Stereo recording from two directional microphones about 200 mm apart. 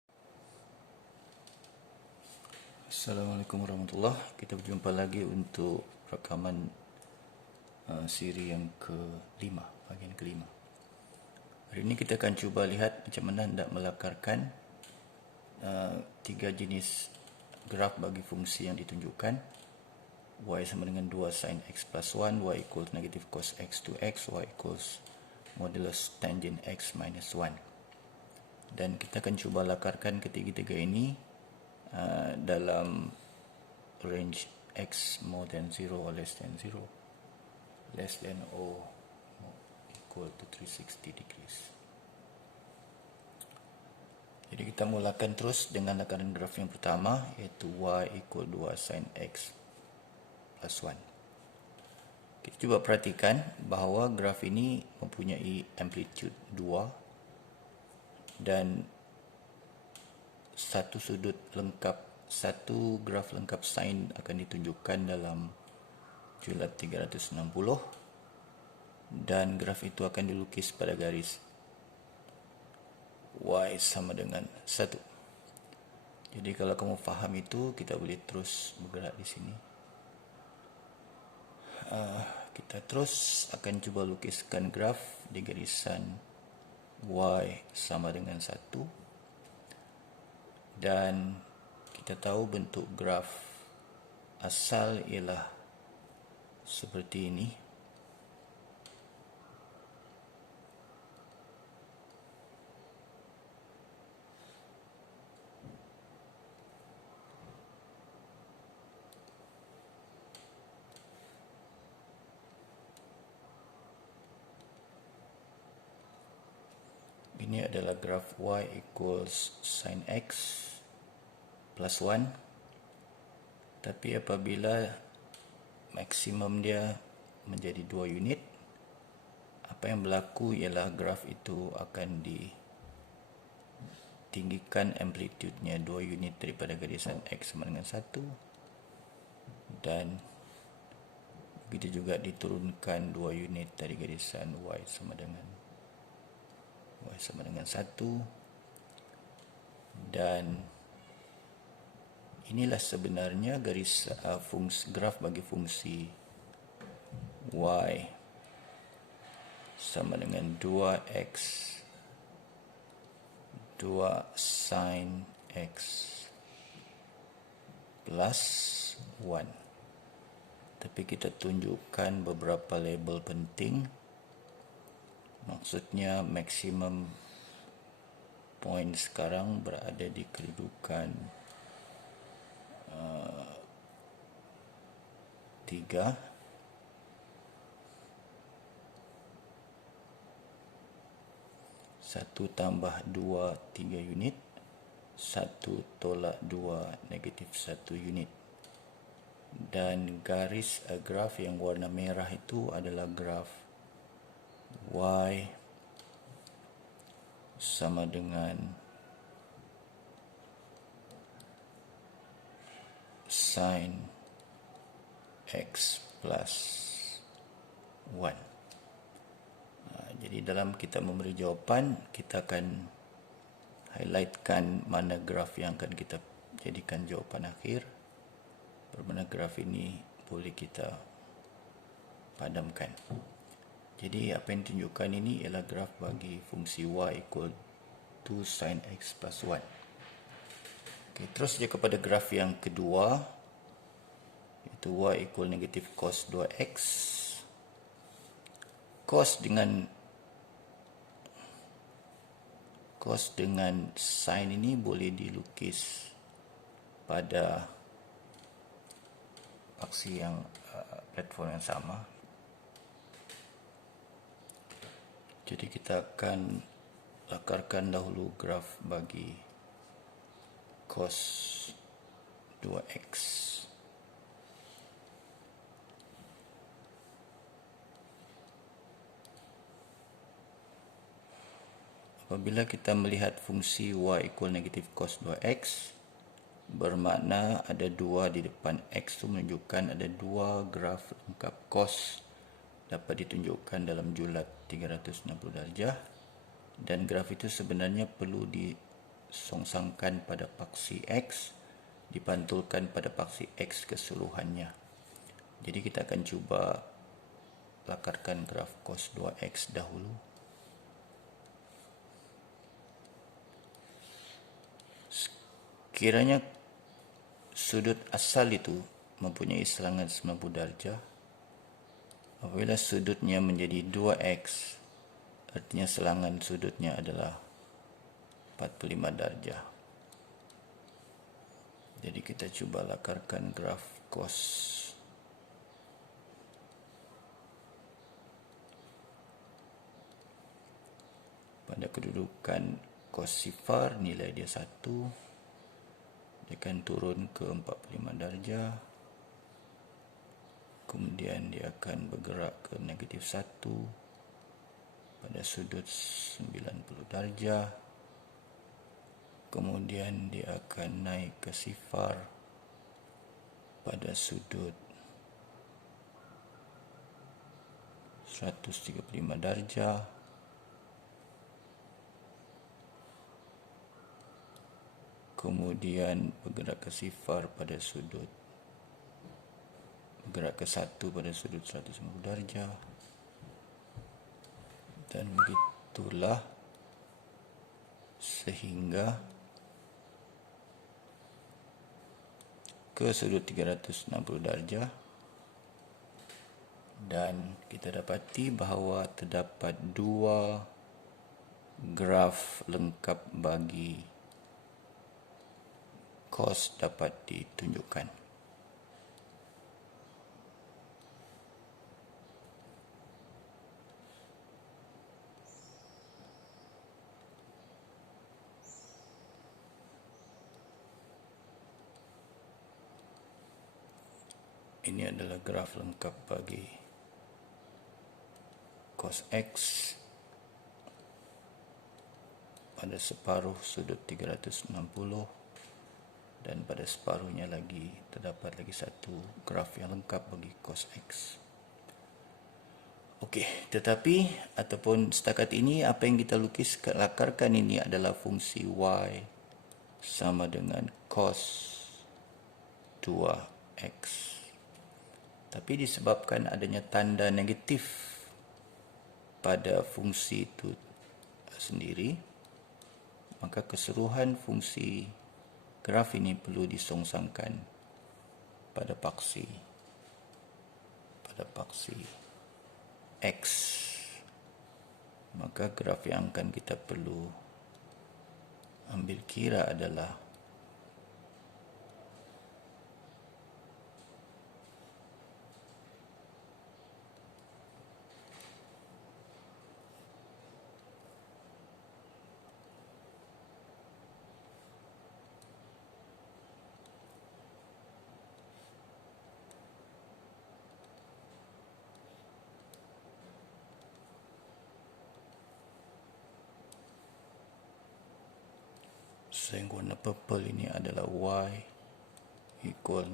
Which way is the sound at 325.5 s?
40° left (ahead or behind).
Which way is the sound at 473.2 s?
45° left (ahead or behind).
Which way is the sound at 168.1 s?
40° left (ahead or behind).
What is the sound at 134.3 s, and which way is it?
Speech, 45° left (ahead or behind).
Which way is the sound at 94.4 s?
40° left (ahead or behind).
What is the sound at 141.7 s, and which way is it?
Speech, 40° left (ahead or behind).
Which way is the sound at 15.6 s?
50° left (ahead or behind).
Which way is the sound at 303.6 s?
45° left (ahead or behind).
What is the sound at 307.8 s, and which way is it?
Speech, 40° left (ahead or behind).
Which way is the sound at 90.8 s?
40° left (ahead or behind).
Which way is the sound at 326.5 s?
40° left (ahead or behind).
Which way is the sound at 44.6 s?
40° left (ahead or behind).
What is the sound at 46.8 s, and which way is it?
Speech, 40° left (ahead or behind).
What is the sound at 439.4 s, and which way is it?
Speech, 45° left (ahead or behind).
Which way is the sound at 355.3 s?
45° left (ahead or behind).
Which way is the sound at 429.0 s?
40° left (ahead or behind).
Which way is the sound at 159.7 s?
40° left (ahead or behind).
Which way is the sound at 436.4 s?
40° left (ahead or behind).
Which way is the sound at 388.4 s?
40° left (ahead or behind).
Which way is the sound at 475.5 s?
45° left (ahead or behind).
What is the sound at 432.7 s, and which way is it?
Speech, 40° left (ahead or behind).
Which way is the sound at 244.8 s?
40° left (ahead or behind).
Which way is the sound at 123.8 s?
40° left (ahead or behind).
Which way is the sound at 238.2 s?
50° left (ahead or behind).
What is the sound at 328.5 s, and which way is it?
Speech, 40° left (ahead or behind).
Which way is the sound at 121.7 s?
45° left (ahead or behind).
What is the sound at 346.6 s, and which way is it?
Speech, 45° left (ahead or behind).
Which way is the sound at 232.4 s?
40° left (ahead or behind).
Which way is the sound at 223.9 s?
40° left (ahead or behind).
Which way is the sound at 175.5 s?
40° left (ahead or behind).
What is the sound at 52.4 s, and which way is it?
Speech, 40° left (ahead or behind).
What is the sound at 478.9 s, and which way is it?
Speech, 45° left (ahead or behind).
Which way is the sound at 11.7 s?
50° left (ahead or behind).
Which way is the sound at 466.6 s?
45° left (ahead or behind).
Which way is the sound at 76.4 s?
40° left (ahead or behind).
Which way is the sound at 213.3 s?
40° left (ahead or behind).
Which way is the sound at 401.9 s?
40° left (ahead or behind).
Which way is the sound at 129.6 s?
45° left (ahead or behind).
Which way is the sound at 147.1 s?
45° left (ahead or behind).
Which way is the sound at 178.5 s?
40° left (ahead or behind).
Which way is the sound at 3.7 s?
50° left (ahead or behind).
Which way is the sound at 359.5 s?
40° left (ahead or behind).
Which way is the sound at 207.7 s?
45° left (ahead or behind).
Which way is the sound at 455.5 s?
40° left (ahead or behind).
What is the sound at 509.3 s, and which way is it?
Speech, 40° left (ahead or behind).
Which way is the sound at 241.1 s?
20° left (ahead or behind).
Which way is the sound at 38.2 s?
55° left (ahead or behind).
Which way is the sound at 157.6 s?
40° left (ahead or behind).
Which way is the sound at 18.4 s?
50° left (ahead or behind).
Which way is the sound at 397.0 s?
25° left (ahead or behind).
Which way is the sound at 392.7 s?
35° left (ahead or behind).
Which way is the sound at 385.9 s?
35° left (ahead or behind).